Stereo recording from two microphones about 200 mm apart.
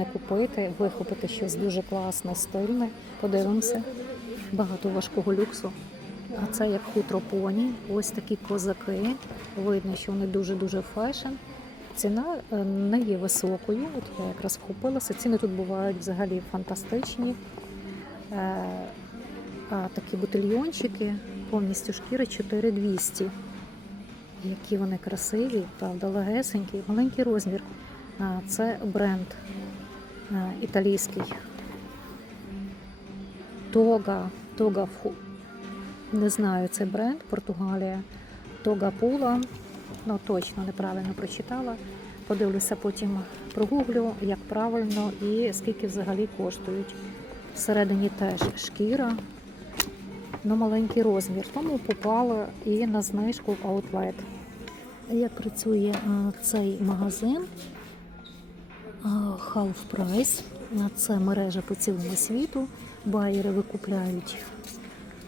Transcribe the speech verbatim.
Купити, вихопити щось дуже класне, стильне. Подивимося. Багато важкого люксу. А це як хутро поні. Ось такі козаки. Видно, що вони дуже-дуже фешн. Ціна не є високою. От я якраз вхопилася. Ціни тут бувають взагалі фантастичні. А такі ботильйончики, повністю шкіри, чотири тисячі двісті. Які вони красиві, правда, легесенькі, маленький розмір. Це бренд італійський. Тога, Тога, не знаю, це бренд, Португалія. Тога Пула, ну точно неправильно прочитала. Подивлюся потім, прогуглю, як правильно і скільки взагалі коштують. Всередині теж шкіра, ну маленький розмір. Тому попала і на знижку в Outlet. Як працює цей магазин? Half Price. Це мережа по цілому світу. Байери викупляють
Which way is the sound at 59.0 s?
25° left (ahead or behind).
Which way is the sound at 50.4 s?
15° left (ahead or behind).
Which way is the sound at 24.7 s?
15° left (ahead or behind).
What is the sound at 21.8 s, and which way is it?
Speech, 15° left (ahead or behind).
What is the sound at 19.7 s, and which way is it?
Speech, 15° left (ahead or behind).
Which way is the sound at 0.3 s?
25° left (ahead or behind).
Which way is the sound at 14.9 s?
20° left (ahead or behind).